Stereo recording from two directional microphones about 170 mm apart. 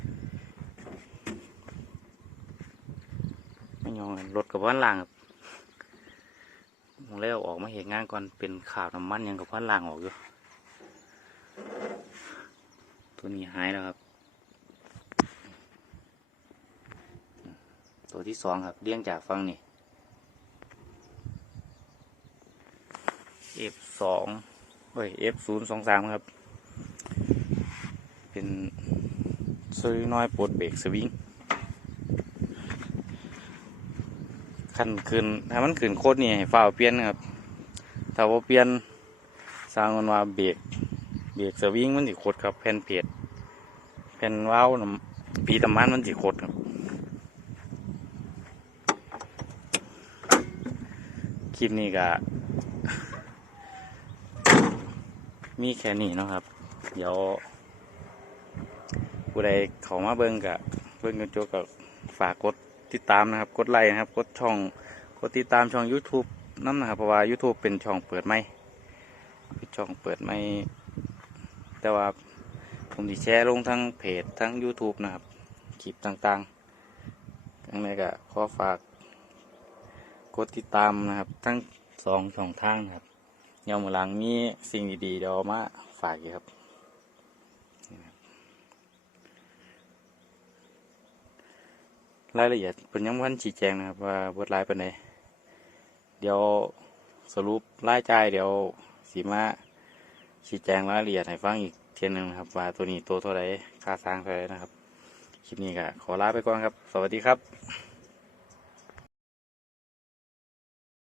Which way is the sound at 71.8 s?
15° right (ahead or behind).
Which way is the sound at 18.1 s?
5° right (ahead or behind).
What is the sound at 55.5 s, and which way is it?
Speech, 30° right (ahead or behind).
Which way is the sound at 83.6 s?
30° right (ahead or behind).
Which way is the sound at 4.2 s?
5° right (ahead or behind).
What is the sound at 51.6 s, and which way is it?
Speech, 20° right (ahead or behind).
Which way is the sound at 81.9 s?
45° right (ahead or behind).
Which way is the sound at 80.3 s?
20° right (ahead or behind).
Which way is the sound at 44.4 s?
20° right (ahead or behind).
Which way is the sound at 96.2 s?
20° right (ahead or behind).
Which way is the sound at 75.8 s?
25° right (ahead or behind).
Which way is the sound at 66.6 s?
10° right (ahead or behind).